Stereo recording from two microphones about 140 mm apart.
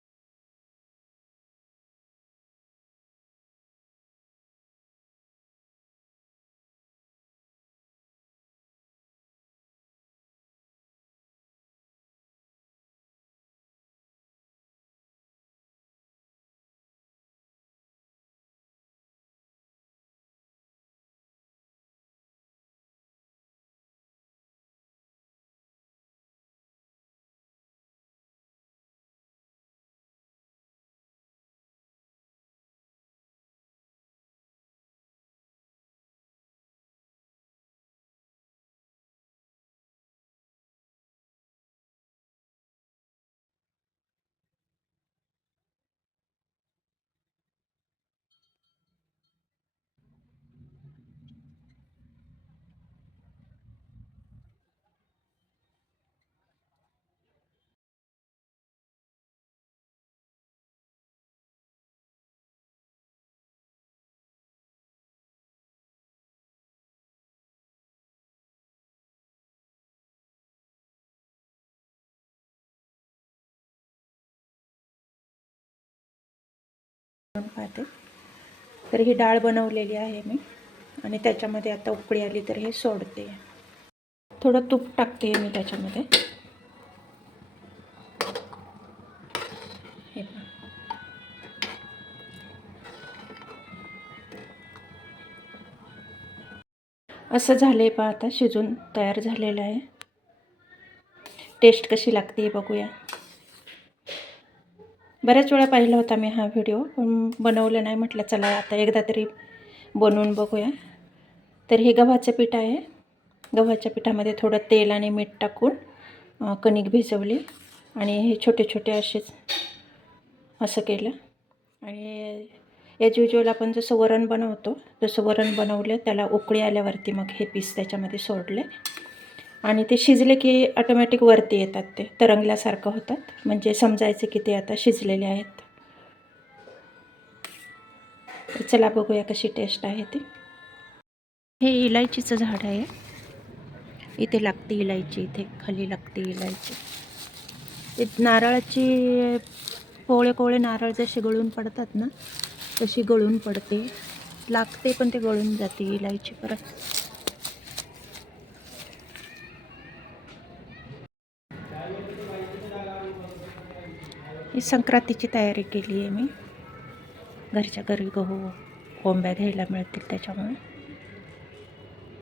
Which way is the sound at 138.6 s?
10° left (ahead or behind).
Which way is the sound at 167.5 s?
15° left (ahead or behind).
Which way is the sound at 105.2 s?
10° left (ahead or behind).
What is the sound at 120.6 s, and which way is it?
Speech, 10° left (ahead or behind).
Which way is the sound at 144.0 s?
Centre (ahead or behind).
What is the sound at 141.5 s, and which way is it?
A woman's voice, 10° left (ahead or behind).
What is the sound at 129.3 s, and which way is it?
A woman's voice, 10° left (ahead or behind).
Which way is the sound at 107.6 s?
5° left (ahead or behind).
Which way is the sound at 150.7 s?
15° left (ahead or behind).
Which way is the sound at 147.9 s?
15° left (ahead or behind).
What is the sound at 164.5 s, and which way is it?
Speech, 20° left (ahead or behind).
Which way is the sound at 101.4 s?
10° left (ahead or behind).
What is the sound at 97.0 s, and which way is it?
Speech, 10° left (ahead or behind).